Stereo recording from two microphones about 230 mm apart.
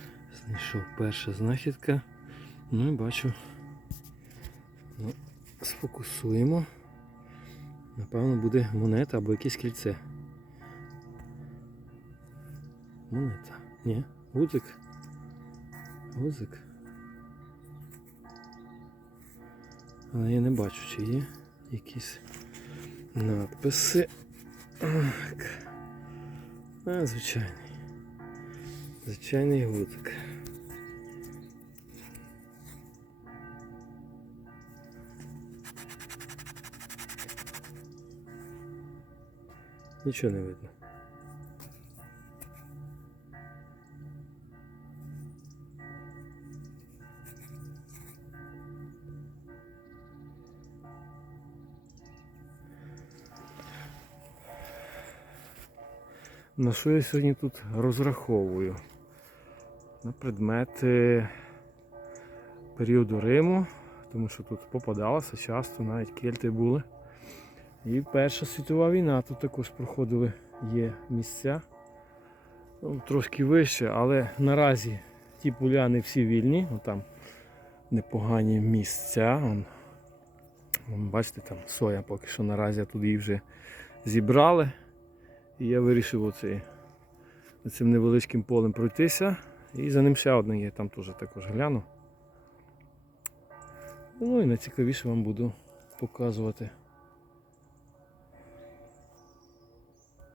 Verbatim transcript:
Знайшов перша знахідка. Ну і бачу. Ну, сфокусуємо. Напевно, буде монета або якесь кільце. Монета. Ні, гудзик. Гудзик. Але я не бачу, чи є якісь надписи. Так. А, звичайний. Звичайний гудзик. Нічого не видно. На що я сьогодні тут розраховую? На предмети періоду Риму, тому що тут попадалося часто, навіть кельти були. І Перша світова війна тут також проходили, є місця. Ну, трошки вище, але наразі ті поляни всі вільні. О, там непогані місця. Вон, вон, бачите, там соя поки що наразі тут її вже зібрали. І я вирішив оцей, цим невеличким полем пройтися. І за ним ще одне є, там теж також гляну. Ну і найцікавіше вам буду показувати.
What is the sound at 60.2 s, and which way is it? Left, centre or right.
Speech, centre.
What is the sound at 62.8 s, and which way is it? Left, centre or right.
Speech, centre.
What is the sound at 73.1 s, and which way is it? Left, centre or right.
Speech, centre.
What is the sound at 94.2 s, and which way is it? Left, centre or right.
Speech, centre.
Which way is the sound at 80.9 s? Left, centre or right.
Centre.